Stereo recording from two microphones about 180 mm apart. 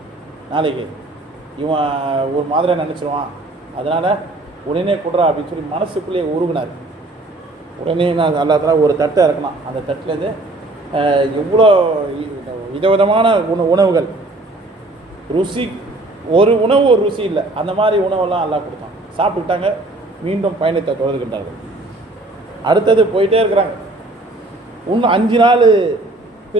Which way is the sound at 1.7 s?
30° right (ahead or behind).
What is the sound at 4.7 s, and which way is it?
A man's voice, 30° right (ahead or behind).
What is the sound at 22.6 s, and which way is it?
A man's voice, 25° right (ahead or behind).